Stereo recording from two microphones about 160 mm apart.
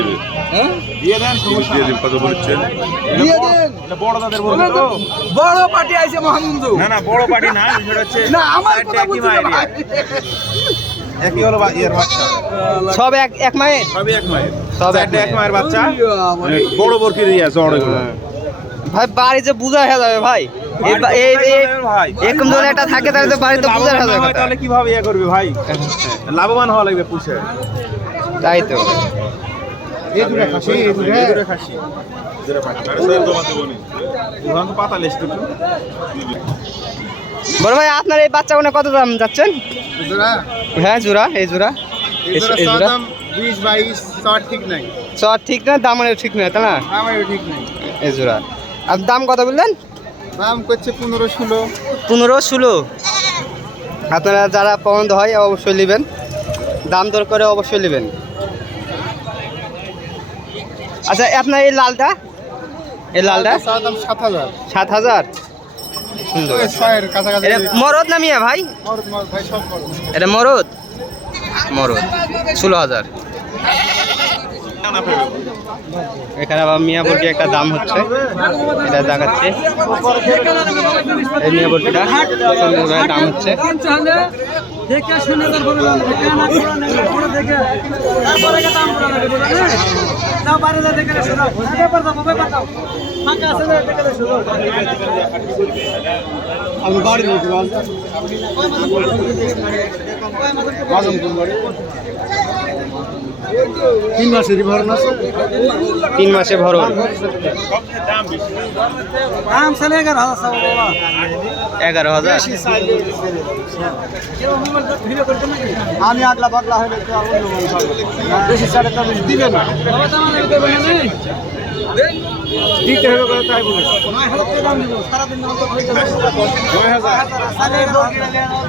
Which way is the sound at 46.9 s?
10° right (ahead or behind).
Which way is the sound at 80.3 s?
20° right (ahead or behind).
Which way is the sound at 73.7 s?
90° left.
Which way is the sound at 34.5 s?
15° left (ahead or behind).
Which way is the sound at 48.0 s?
Centre (ahead or behind).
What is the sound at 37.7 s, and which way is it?
Speech, centre (ahead or behind).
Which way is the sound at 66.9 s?
15° left (ahead or behind).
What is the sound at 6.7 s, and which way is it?
Speech, 60° left (ahead or behind).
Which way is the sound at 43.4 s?
15° right (ahead or behind).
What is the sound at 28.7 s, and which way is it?
Speech, 25° right (ahead or behind).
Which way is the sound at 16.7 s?
30° left (ahead or behind).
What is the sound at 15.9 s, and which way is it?
A man's voice, 20° right (ahead or behind).